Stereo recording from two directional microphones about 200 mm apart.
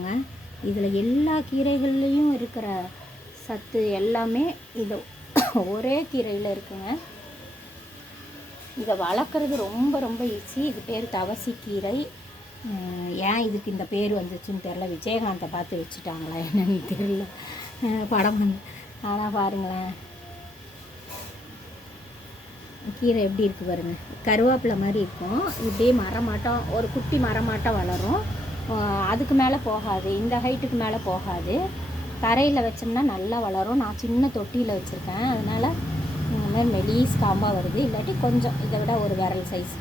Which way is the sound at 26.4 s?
15° left (ahead or behind).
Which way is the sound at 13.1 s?
40° left (ahead or behind).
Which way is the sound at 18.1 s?
40° left (ahead or behind).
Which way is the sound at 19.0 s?
25° left (ahead or behind).